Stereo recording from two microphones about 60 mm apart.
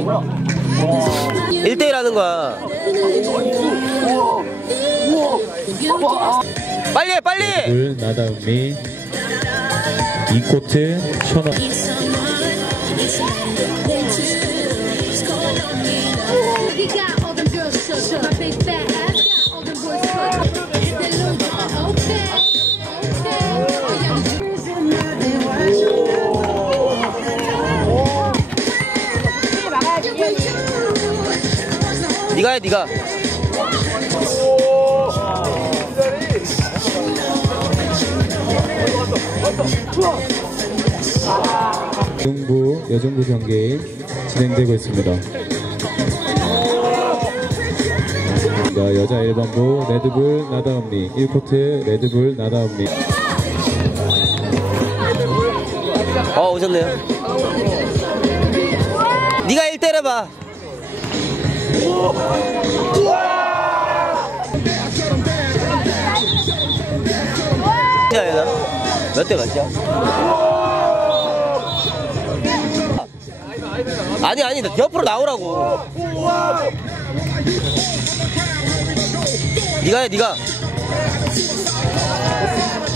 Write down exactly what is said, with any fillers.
일 대 일 하는 거야. 빨리 해, 빨리! 둘, 나다음이 이 코트 천 원. 니가 해, 니가. 여중부, 여중부 경기 진행되고 있습니다. 여자 일반부 레드불 나다음리 일 코트 레드불 나다음리. 어, 오셨네요. 니가 일 때려봐. 몇 대 맞죠? 아니 아니 옆으로 나오라고. 니가 해 니가.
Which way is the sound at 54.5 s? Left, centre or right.
Right.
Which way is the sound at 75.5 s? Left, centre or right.
Right.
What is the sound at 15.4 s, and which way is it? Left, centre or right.
Music, right.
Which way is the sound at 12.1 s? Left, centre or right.
Right.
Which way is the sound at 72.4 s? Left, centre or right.
Right.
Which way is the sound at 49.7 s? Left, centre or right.
Right.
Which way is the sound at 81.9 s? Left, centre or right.
Right.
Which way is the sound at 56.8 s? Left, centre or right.
Right.